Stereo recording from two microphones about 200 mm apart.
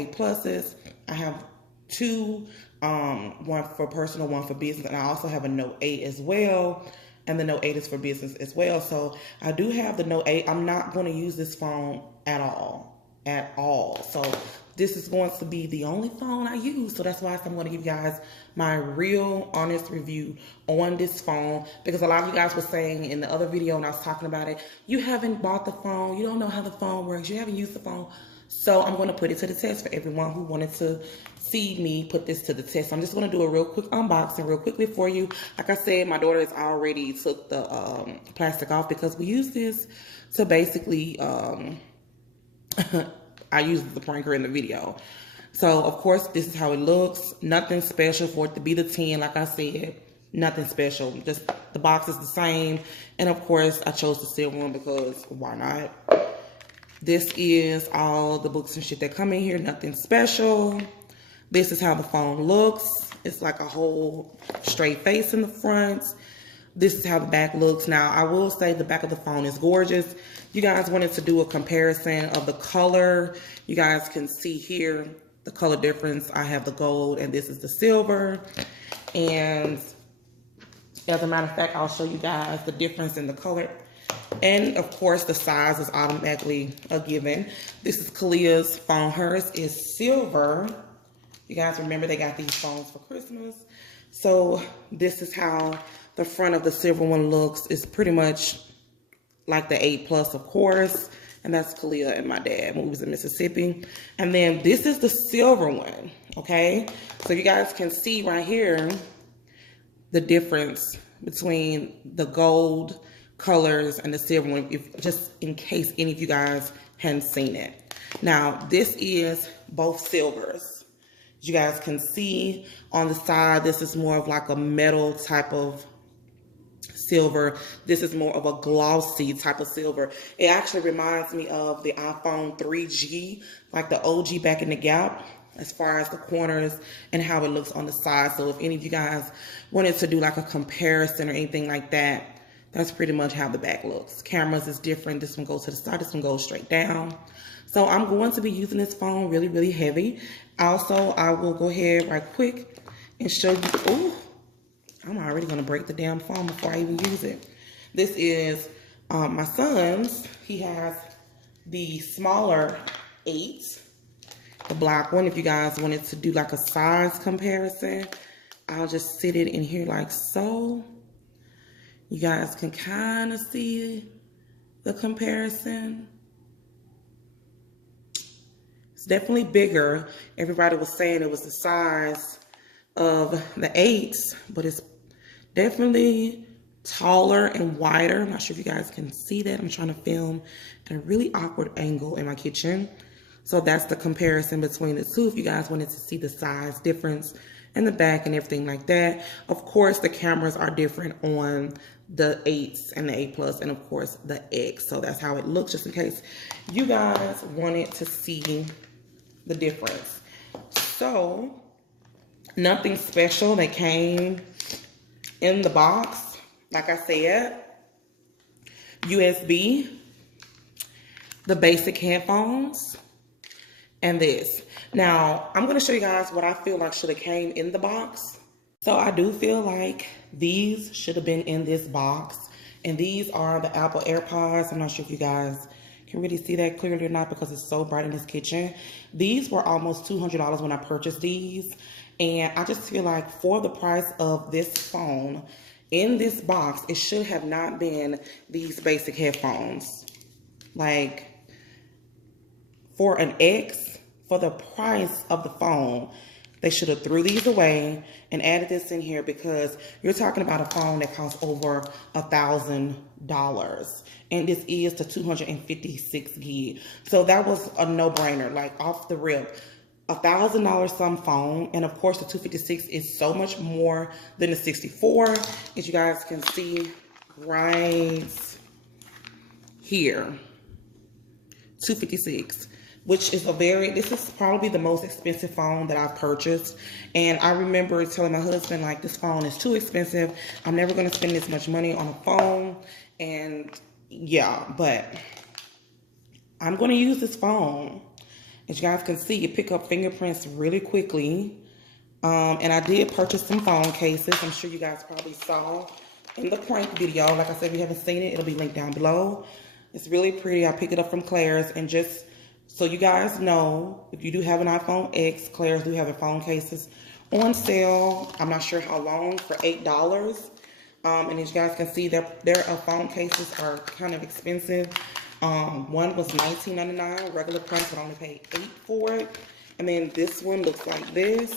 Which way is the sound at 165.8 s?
50° left (ahead or behind).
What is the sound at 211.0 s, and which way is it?
Speech, 55° left (ahead or behind).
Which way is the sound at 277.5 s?
55° left (ahead or behind).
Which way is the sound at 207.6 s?
50° left (ahead or behind).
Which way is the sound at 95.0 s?
50° left (ahead or behind).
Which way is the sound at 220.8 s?
45° left (ahead or behind).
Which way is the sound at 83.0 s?
50° left (ahead or behind).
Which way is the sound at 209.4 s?
50° left (ahead or behind).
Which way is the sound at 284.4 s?
55° left (ahead or behind).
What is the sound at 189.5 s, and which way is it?
Speech, 55° left (ahead or behind).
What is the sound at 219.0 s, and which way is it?
Speech, 45° left (ahead or behind).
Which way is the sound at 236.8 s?
45° left (ahead or behind).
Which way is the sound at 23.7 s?
45° left (ahead or behind).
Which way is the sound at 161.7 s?
55° left (ahead or behind).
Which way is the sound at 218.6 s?
50° left (ahead or behind).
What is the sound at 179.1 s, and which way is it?
Speech, 45° left (ahead or behind).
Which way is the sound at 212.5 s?
50° left (ahead or behind).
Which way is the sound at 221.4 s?
45° left (ahead or behind).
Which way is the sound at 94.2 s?
50° left (ahead or behind).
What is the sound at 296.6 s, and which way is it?
Speech, 45° left (ahead or behind).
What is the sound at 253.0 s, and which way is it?
A woman's voice, 40° left (ahead or behind).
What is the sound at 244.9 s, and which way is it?
Speech, 55° left (ahead or behind).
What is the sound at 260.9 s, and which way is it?
A woman's voice, 55° left (ahead or behind).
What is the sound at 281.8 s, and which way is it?
A woman's voice, 45° left (ahead or behind).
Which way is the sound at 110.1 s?
50° left (ahead or behind).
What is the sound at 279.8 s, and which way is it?
Speech, 45° left (ahead or behind).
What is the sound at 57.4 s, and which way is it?
Speech, 50° left (ahead or behind).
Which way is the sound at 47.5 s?
45° left (ahead or behind).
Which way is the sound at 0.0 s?
50° left (ahead or behind).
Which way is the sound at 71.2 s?
50° left (ahead or behind).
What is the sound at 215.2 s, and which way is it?
Speech, 55° left (ahead or behind).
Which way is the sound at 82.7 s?
30° left (ahead or behind).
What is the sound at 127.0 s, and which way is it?
A woman's voice, 50° left (ahead or behind).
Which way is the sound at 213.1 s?
50° left (ahead or behind).